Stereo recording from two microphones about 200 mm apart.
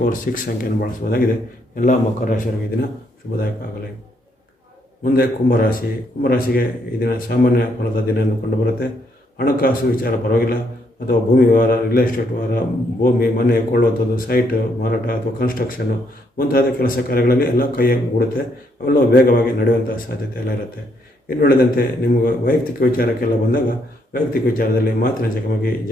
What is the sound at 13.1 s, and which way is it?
A man's voice, 45° left (ahead or behind).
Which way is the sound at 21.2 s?
50° left (ahead or behind).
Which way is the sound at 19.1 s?
45° left (ahead or behind).